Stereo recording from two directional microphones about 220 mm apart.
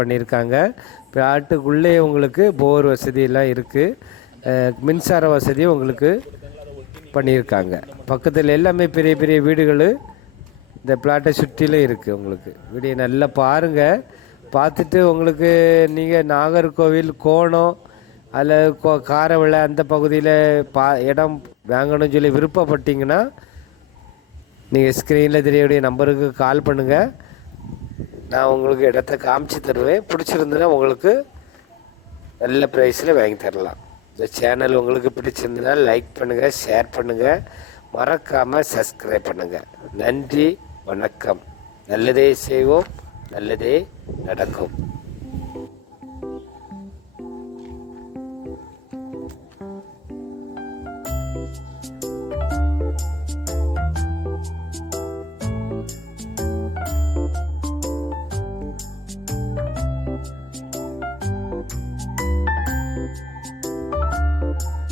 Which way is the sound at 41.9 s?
50° left (ahead or behind).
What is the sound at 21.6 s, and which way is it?
A man's voice, 50° left (ahead or behind).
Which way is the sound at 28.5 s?
45° left (ahead or behind).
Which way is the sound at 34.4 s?
50° left (ahead or behind).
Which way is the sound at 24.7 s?
50° left (ahead or behind).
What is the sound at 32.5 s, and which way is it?
A man's voice, 50° left (ahead or behind).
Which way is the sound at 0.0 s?
45° left (ahead or behind).